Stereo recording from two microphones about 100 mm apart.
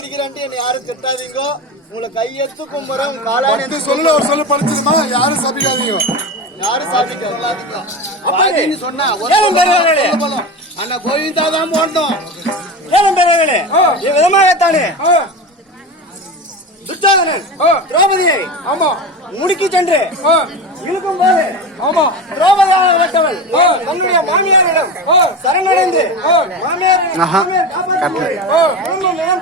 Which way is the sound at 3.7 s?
60° left (ahead or behind).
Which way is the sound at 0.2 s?
55° left (ahead or behind).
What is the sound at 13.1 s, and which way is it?
A man's voice, 90° left.